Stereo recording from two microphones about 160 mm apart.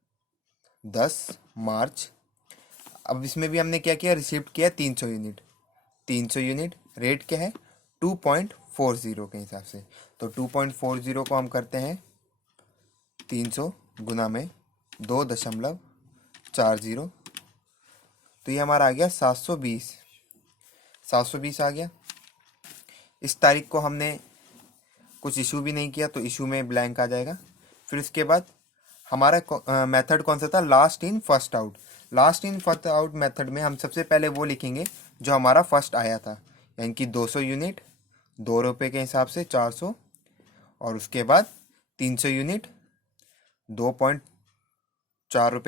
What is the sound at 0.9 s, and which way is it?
Speech, 25° left (ahead or behind).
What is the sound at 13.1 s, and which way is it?
Speech, 25° left (ahead or behind).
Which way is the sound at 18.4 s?
25° left (ahead or behind).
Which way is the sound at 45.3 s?
30° left (ahead or behind).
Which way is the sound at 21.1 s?
30° left (ahead or behind).